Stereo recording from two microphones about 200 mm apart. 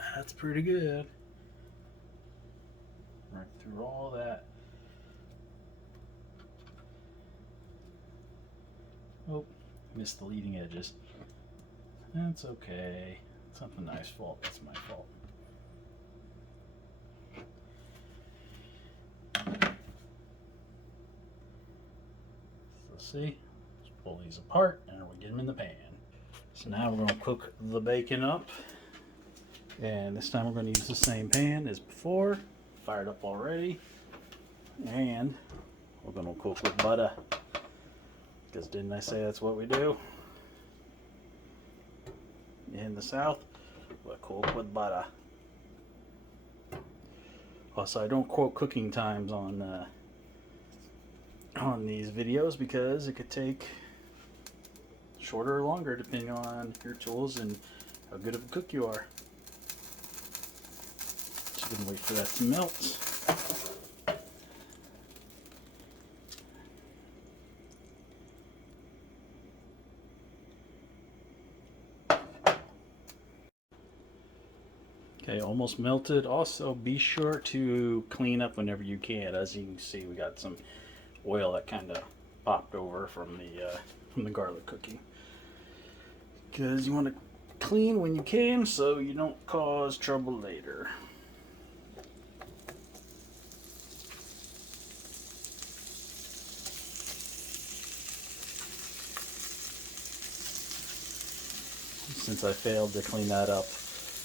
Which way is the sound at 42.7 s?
10° right (ahead or behind).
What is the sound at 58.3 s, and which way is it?
Speech, 10° right (ahead or behind).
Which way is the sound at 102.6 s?
15° right (ahead or behind).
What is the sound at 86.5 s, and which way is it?
Speech, 15° right (ahead or behind).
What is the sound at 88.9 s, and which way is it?
Speech, 20° right (ahead or behind).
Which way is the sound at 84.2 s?
5° right (ahead or behind).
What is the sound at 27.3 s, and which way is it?
Speech, 15° left (ahead or behind).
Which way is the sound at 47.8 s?
15° right (ahead or behind).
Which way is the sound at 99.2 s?
10° right (ahead or behind).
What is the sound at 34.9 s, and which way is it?
Speech, 15° right (ahead or behind).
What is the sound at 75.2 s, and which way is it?
Speech, 20° left (ahead or behind).